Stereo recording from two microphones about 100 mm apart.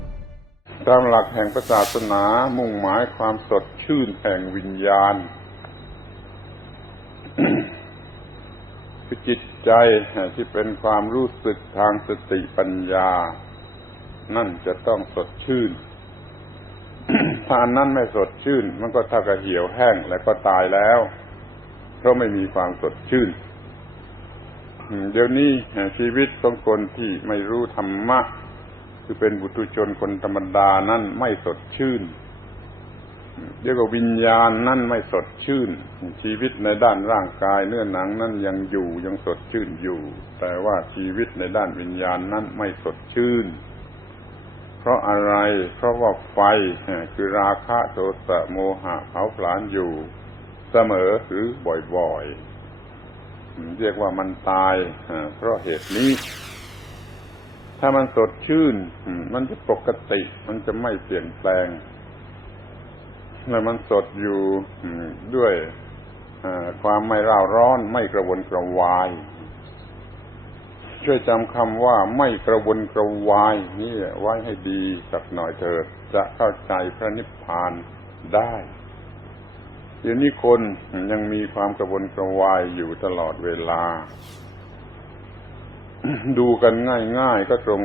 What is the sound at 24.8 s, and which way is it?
A man's voice, 35° left (ahead or behind).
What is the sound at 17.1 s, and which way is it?
A man's voice, 35° left (ahead or behind).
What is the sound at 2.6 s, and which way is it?
A man's voice, 35° left (ahead or behind).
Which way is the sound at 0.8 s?
35° left (ahead or behind).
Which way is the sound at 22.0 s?
35° left (ahead or behind).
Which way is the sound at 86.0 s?
35° left (ahead or behind).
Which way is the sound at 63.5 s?
35° left (ahead or behind).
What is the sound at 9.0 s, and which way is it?
A man's voice, 30° left (ahead or behind).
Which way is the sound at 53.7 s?
30° left (ahead or behind).